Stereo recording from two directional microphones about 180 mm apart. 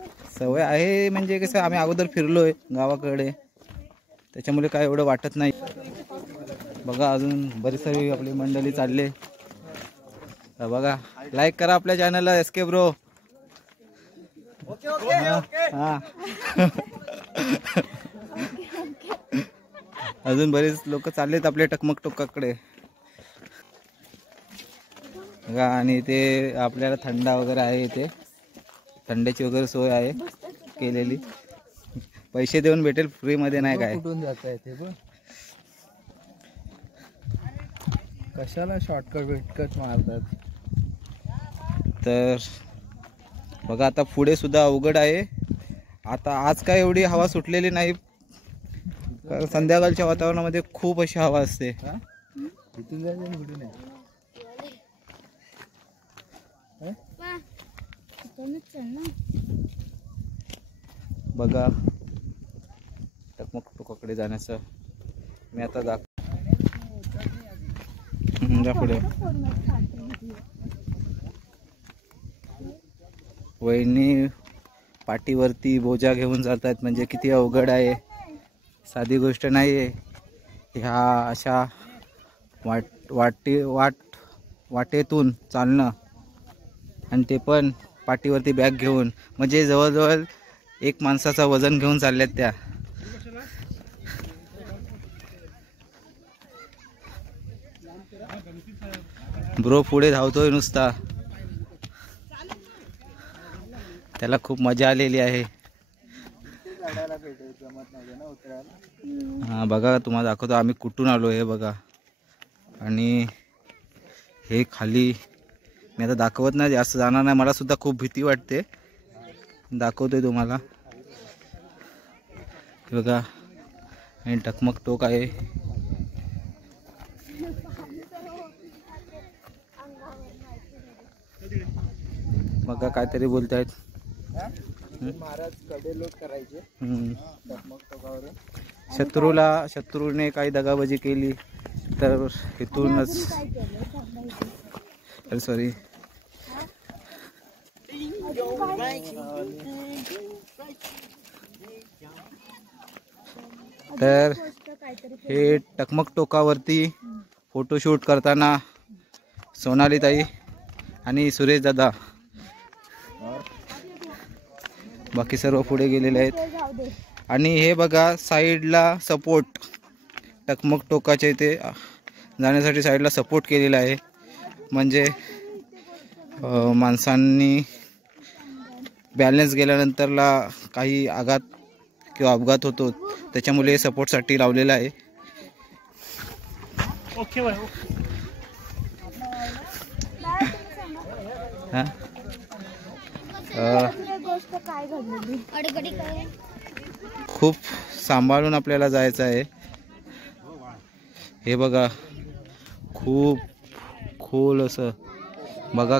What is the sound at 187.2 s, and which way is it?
Speech, 30° left (ahead or behind).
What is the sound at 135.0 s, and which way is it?
Speech, centre (ahead or behind).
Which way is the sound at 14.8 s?
10° right (ahead or behind).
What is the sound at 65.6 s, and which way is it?
Speech, centre (ahead or behind).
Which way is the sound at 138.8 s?
15° left (ahead or behind).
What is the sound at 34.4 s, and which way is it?
Speech, 40° right (ahead or behind).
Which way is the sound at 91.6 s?
15° left (ahead or behind).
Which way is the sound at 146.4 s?
20° left (ahead or behind).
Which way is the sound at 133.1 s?
15° left (ahead or behind).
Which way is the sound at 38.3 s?
65° right (ahead or behind).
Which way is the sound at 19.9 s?
15° left (ahead or behind).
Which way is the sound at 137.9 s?
15° left (ahead or behind).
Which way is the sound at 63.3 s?
15° left (ahead or behind).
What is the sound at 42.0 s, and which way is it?
Speech, centre (ahead or behind).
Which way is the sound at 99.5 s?
5° left (ahead or behind).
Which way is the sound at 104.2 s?
10° left (ahead or behind).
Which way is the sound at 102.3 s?
75° left (ahead or behind).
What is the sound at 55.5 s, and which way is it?
Battle cry, 15° right (ahead or behind).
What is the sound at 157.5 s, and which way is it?
Speech, 5° left (ahead or behind).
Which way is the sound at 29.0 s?
10° left (ahead or behind).